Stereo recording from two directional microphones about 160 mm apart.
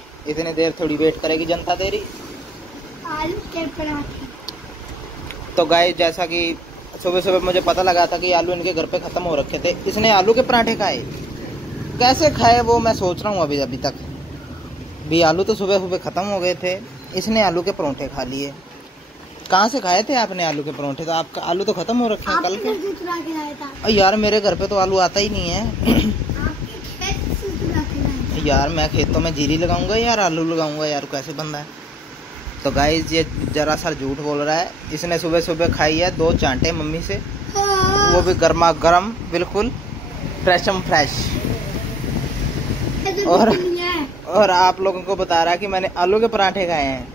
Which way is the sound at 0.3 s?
25° left (ahead or behind).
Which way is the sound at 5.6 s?
15° left (ahead or behind).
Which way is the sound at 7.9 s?
30° left (ahead or behind).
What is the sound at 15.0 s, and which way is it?
Speech, 35° left (ahead or behind).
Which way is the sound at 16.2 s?
15° left (ahead or behind).